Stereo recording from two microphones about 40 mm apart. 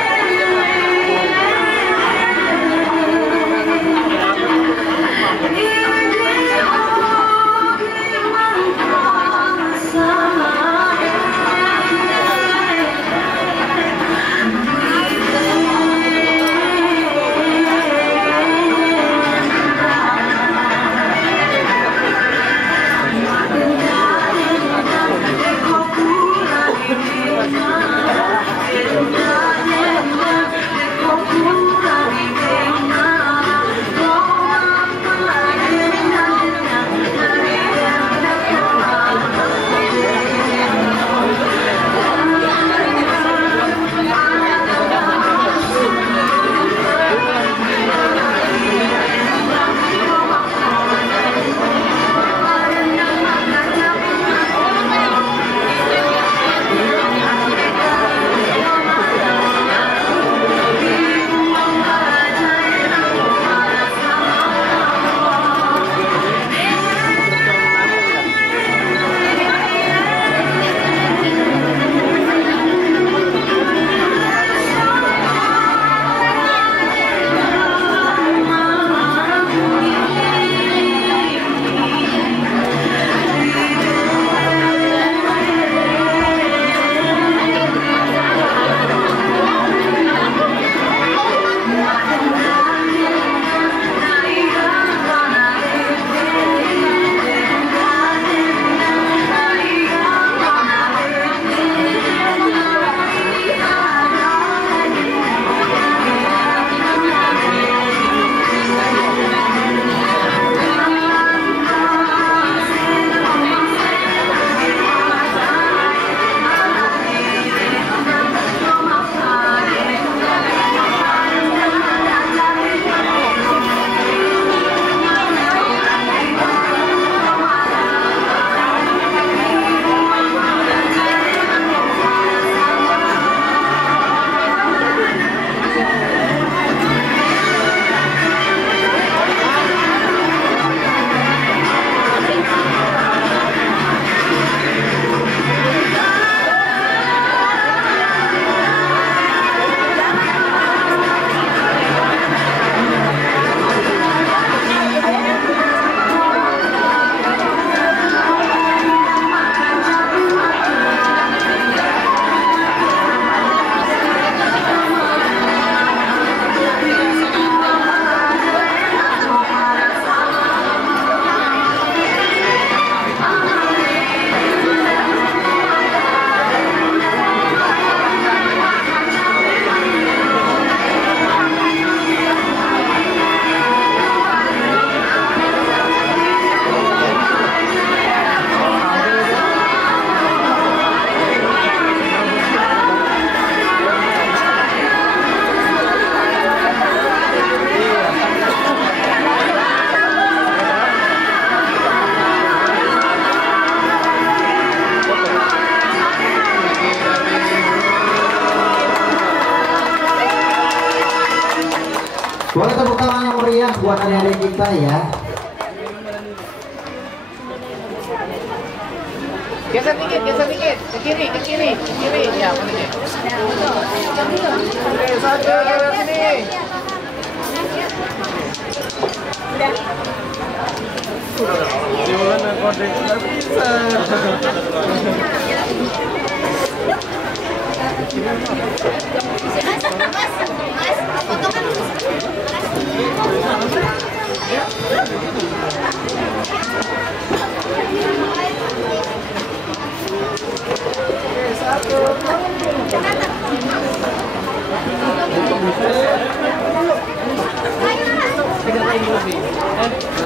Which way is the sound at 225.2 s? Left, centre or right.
Centre.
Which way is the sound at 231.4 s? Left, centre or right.
Left.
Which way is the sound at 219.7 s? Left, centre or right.
Left.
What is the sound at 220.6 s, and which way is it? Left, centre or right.
Speech, centre.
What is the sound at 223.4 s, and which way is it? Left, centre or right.
Speech, left.